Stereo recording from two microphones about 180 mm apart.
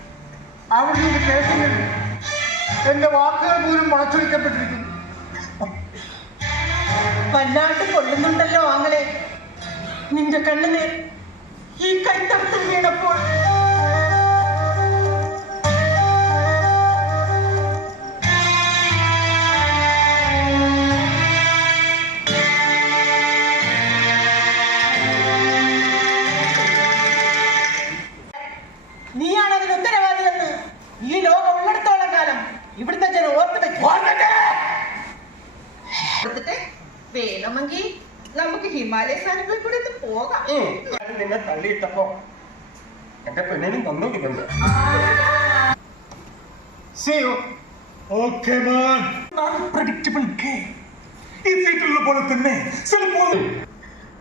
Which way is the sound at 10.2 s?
40° left (ahead or behind).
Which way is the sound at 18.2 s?
40° left (ahead or behind).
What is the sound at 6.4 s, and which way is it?
Speech, 40° left (ahead or behind).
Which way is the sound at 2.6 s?
40° left (ahead or behind).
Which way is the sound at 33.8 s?
40° left (ahead or behind).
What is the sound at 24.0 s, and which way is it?
Music, 40° left (ahead or behind).